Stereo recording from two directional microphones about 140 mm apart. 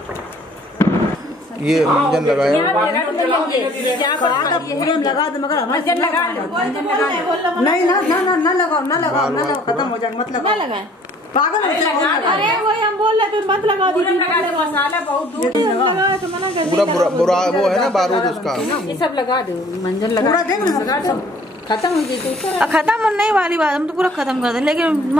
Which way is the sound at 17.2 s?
5° left (ahead or behind).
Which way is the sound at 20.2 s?
25° left (ahead or behind).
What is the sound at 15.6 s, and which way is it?
Speech, 30° right (ahead or behind).